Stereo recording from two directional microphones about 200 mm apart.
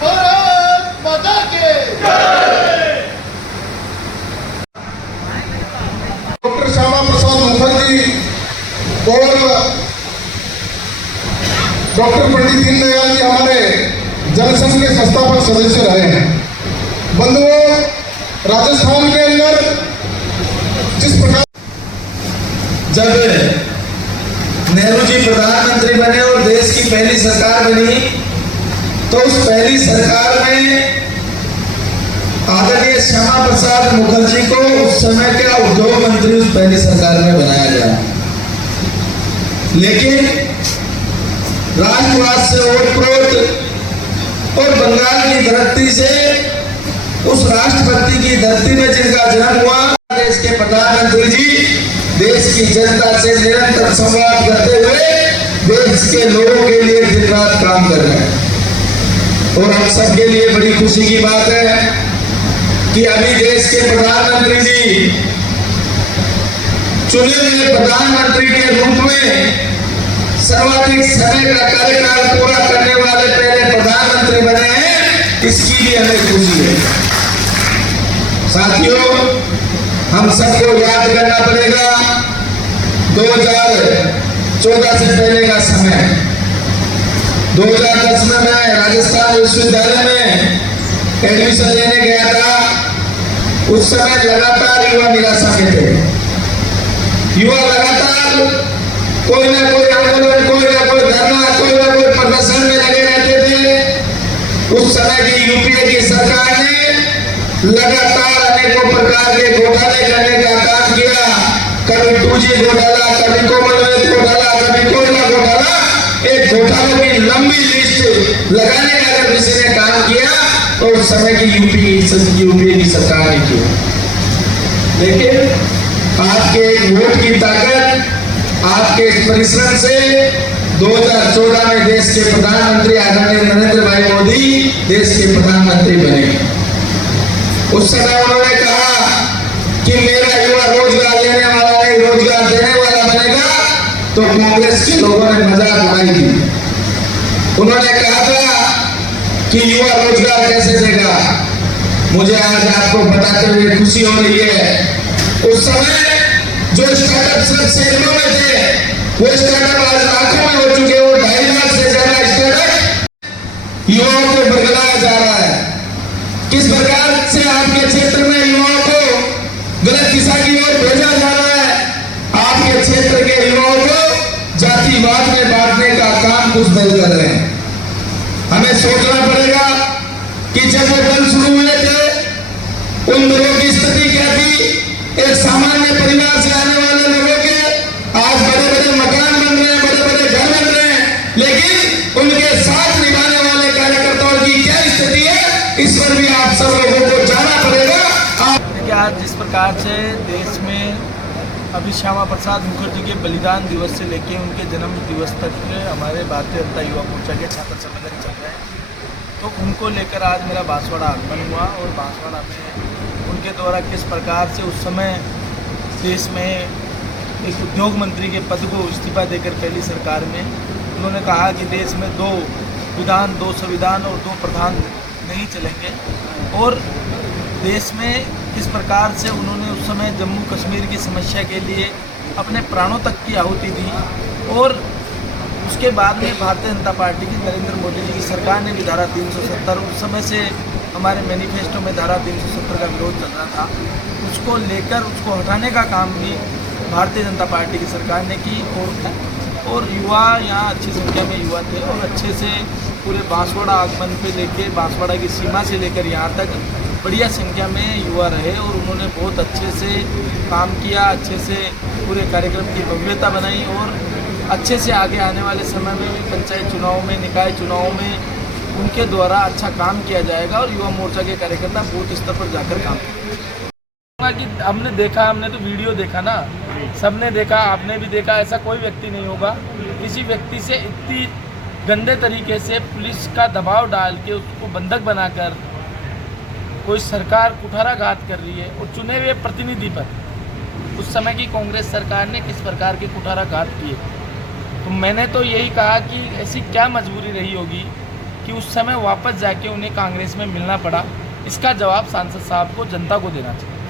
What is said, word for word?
Doctor Shyama Prasad Mukherjee और doctor Pandit Deendayal ji हमारे जनसंघ के संस्थापक सदस्य रहे हैं। बंधुओं, राजस्थान के अंदर जिस प्रकार जब नेहरू जी प्रधानमंत्री बने और देश की पहली सरकार बनी, तो उस पहली सरकार में आदरणीय श्यामा प्रसाद मुखर्जी को उस समय के उद्योग मंत्री उस पहली सरकार में बनाया गया। लेकिन राष्ट्रवाद से ओतप्रोत और बंगाल की धरती से उस राष्ट्रपति की धरती में जिनका जन्म हुआ, देश के प्रधानमंत्री जी देश की जनता से निरंतर संवाद करते हुए देश के लोगों के लिए दिन रात काम कर रहे हैं। और हम सबके लिए बड़ी खुशी की बात है कि अभी देश के प्रधानमंत्री जी चुने हुए प्रधानमंत्री के रूप में सर्वाधिक समय का कार्यकाल पूरा करने वाले पहले प्रधानमंत्री बने हैं, इसकी भी हमें खुशी है। साथियों, हम सबको याद करना पड़ेगा दो हज़ार चौदह से पहले का समय। दो हज़ार दस में मैं राजस्थान विश्वविद्यालय में एडमिशन लेने गया था। उस समय लगातार युवा निराशा में थे। युवा लगातार कोई ना कोई आंदोलन, कोई ना कोई धरना, कोई ना कोई प्रदर्शन में लगे रहते थे। उस समय की यूपीए की सरकार ने लगातार अनेकों प्रकार के घोटाले करने का काम किया। कभी टू जी घोटाला, कभी कॉमनवेल्थ घोटाला, कभी कोयला घोटाला। एक घोटालों की लंबी लिस्ट लगाने का अगर किसी ने काम किया तो उस समय की यूपी यूपीए की सरकार ने किया। लेकिन आपके वोट की ताकत, आपके परिश्रम से दो हज़ार चौदह में देश के प्रधानमंत्री आदरणीय नरेंद्र भाई मोदी देश के प्रधानमंत्री बने। उस समय उन्होंने कहा कि मेरा युवा रोजगार लेने वाला नहीं, रोजगार देने वाला बनेगा। तो कांग्रेस के लोगों ने मजाक उड़ाई थी। उन्होंने कहा था कि युवा रोजगार कैसे देगा। मुझे आज आपको बताते हुए खुशी हो रही है, उस समय जो स्टार्टअप सिर्फ सैकड़ों में थे, वो स्टार्टअप आज लाखों में हो चुके। वो ढाई लाख से ज्यादा स्टार्टअप युवाओं को बरगलाया जा रहा है। किस प्रकार से आपके क्षेत्र में युवाओं को गलत दिशा की ओर भेजा जा रहा है। आपके क्षेत्र के युवाओं को जातिवाद में बांटने का काम कुछ दल कर रहे हैं। हमें सोचना पड़ेगा कि जब वो दल शुरू हुए थे उन लोगों की स्थिति क्या थी। एक सामान्य परिवार से आने वाले लोगों के आज बड़े बड़े मकान बन रहे हैं, बड़े बड़े घर बन रहे हैं, लेकिन उनके साथ निभाने वाले कार्यकर्ताओं की क्या स्थिति है, इस पर भी आप सब लोगों को जाना पड़ेगा। देखिए, आज जिस प्रकार से देश में अभी श्यामा प्रसाद मुखर्जी के बलिदान दिवस से लेके उनके जन्म दिवस तक हमारे भारतीय जनता युवा मोर्चा के छात्र सम्मेलन चल रहे हैं, तो उनको लेकर आज मेरा बांसवाड़ा आगमन हुआ। और बांसवाड़ा में उनके द्वारा किस प्रकार से उस समय देश में एक उद्योग मंत्री के पद को इस्तीफा देकर पहली सरकार में उन्होंने कहा कि देश में दो विधान, दो संविधान और दो प्रधान नहीं चलेंगे। और देश में किस प्रकार से उन्होंने उस समय जम्मू कश्मीर की समस्या के लिए अपने प्राणों तक की आहुति दी। और उसके बाद में भारतीय जनता पार्टी की नरेंद्र मोदी जी की सरकार ने भी धारा तीन सौ सत्तर, उस समय से हमारे मैनिफेस्टो में धारा तीन सौ सत्तर का विरोध चल रहा था, उसको लेकर उसको हटाने का काम भी भारतीय जनता पार्टी की सरकार ने की। और और युवा यहाँ अच्छी संख्या में युवा थे और अच्छे से पूरे बांसवाड़ा आगमन पे लेके बांसवाड़ा की सीमा से लेकर यहाँ तक बढ़िया संख्या में युवा रहे और उन्होंने बहुत अच्छे से काम किया, अच्छे से पूरे कार्यक्रम की भव्यता बनाई और अच्छे से आगे आने वाले समय में भी पंचायत चुनाव में, निकाय चुनाव में उनके द्वारा अच्छा काम किया जाएगा और युवा मोर्चा के कार्यकर्ता बूथ स्तर पर जाकर काम करेंगे। कि हमने देखा, हमने तो वीडियो देखा ना, सबने देखा, आपने भी देखा, ऐसा कोई व्यक्ति नहीं होगा किसी व्यक्ति से इतनी गंदे तरीके से पुलिस का दबाव डाल के उसको बंधक बनाकर कोई सरकार कुठाराघात कर रही है। और चुने हुए प्रतिनिधि पर उस समय की कांग्रेस सरकार ने किस प्रकार के कुठाराघात किए, तो मैंने तो यही कहा कि ऐसी क्या मजबूरी रही होगी कि उस समय वापस जाके उन्हें कांग्रेस में मिलना पड़ा। इसका जवाब सांसद साहब को, जनता को देना चाहिए।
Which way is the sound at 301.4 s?
30° left (ahead or behind).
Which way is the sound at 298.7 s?
30° left (ahead or behind).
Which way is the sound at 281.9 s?
25° left (ahead or behind).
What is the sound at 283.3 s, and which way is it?
Speech, 25° left (ahead or behind).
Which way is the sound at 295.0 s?
25° left (ahead or behind).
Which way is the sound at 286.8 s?
25° left (ahead or behind).